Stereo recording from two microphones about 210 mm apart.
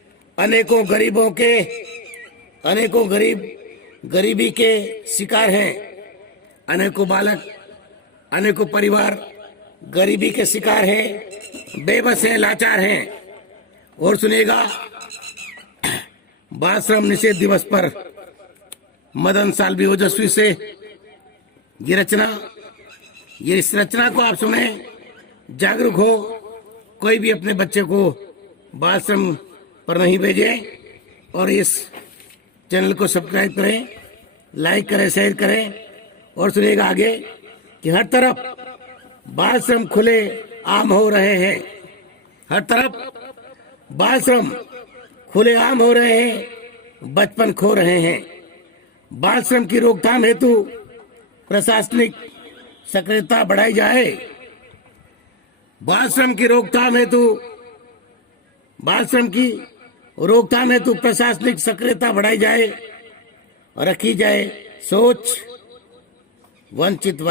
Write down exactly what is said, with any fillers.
अनेकों गरीबों के अनेकों गरीब गरीबी के शिकार हैं। अनेकों बालक अनेकों परिवार गरीबी के शिकार हैं, बेबस हैं, लाचार हैं। और सुनिएगा, बाल श्रम निषेध दिवस पर मदन साल्वी ओजस्वी से ये रचना, ये इस रचना को आप सुने, जागरूक हो। कोई भी अपने बच्चे को बाल श्रम पर नहीं भेजे और इस चैनल को सब्सक्राइब करें, लाइक करें, शेयर करें। और सुनिएगा आगे कि हर तरफ बाल श्रम खुले आम हो रहे हैं, हर तरफ बाल श्रम खुले आम हो रहे हैं, बचपन खो रहे हैं। बाल श्रम की रोकथाम हेतु प्रशासनिक सक्रियता बढ़ाई जाए। बाल श्रम की रोकथाम हेतु बाल श्रम की रोकथाम हेतु प्रशासनिक सक्रियता बढ़ाई जाए और रखी जाए सोच वंचित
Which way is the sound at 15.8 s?
55° left (ahead or behind).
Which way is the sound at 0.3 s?
50° left (ahead or behind).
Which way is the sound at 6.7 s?
55° left (ahead or behind).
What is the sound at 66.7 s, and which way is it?
Speech, 50° left (ahead or behind).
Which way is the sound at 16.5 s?
50° left (ahead or behind).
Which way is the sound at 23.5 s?
55° left (ahead or behind).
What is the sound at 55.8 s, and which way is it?
Speech, 55° left (ahead or behind).